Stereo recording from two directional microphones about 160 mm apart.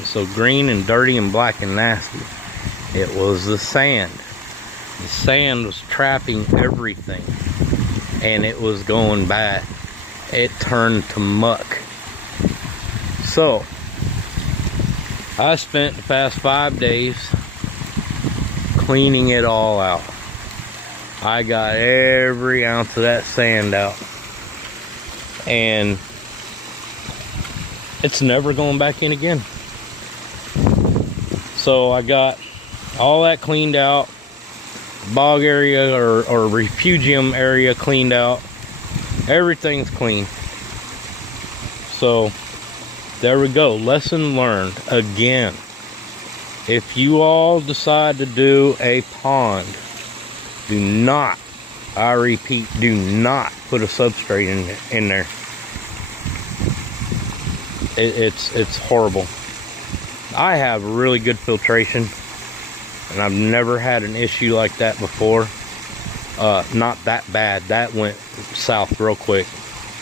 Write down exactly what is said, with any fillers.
So green and dirty and black and nasty. It was the sand. The sand was trapping everything, and it was going bad. It turned to muck. So I spent the past five days cleaning it all out. I got every ounce of that sand out, and it's never going back in again. So I got all that cleaned out, bog area or, or refugium area cleaned out. Everything's clean. So there we go. Lesson learned again. If you all decide to do a pond, do not, I repeat, do not put a substrate in, in there. It, it's, it's horrible. I have really good filtration, and I've never had an issue like that before. Uh, not that bad. That went south real quick.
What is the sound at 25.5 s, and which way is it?
Speech, 5° left (ahead or behind).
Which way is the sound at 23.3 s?
15° left (ahead or behind).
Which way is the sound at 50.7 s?
20° left (ahead or behind).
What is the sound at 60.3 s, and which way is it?
Speech, 25° left (ahead or behind).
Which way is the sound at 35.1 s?
25° left (ahead or behind).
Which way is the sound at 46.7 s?
35° left (ahead or behind).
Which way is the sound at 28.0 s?
30° left (ahead or behind).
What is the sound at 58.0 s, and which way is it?
Speech, 30° left (ahead or behind).